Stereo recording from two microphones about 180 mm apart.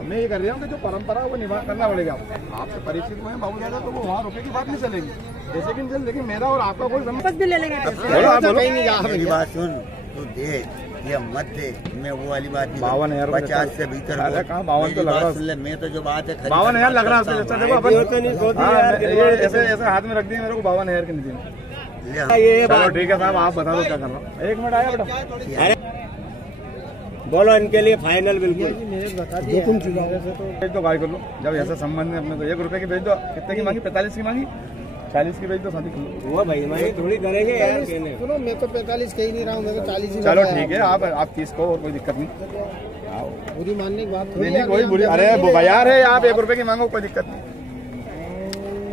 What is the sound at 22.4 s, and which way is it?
Speech, 55° left (ahead or behind).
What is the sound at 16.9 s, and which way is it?
A man's voice, 5° left (ahead or behind).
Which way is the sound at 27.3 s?
50° left (ahead or behind).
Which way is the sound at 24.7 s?
20° right (ahead or behind).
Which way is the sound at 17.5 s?
60° left (ahead or behind).